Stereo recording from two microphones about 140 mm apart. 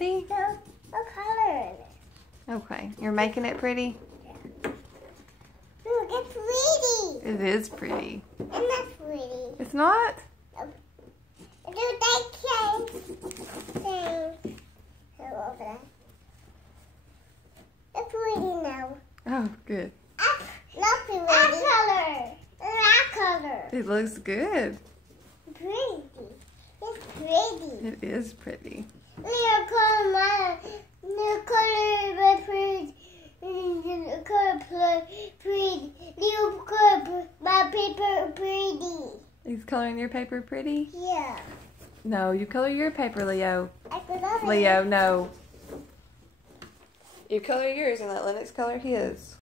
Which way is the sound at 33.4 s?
20° left (ahead or behind).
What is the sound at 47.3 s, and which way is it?
A woman's voice, 45° left (ahead or behind).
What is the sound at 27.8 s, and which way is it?
Speech, centre (ahead or behind).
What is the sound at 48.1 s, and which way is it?
Speech, 25° left (ahead or behind).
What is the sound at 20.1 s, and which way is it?
Babbling, 20° left (ahead or behind).